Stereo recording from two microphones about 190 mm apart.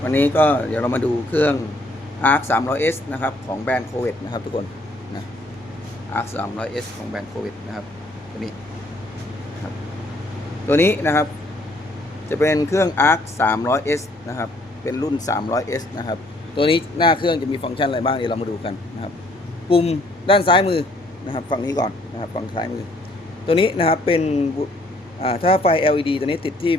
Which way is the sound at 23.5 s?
30° left (ahead or behind).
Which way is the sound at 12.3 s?
15° left (ahead or behind).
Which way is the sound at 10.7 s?
10° left (ahead or behind).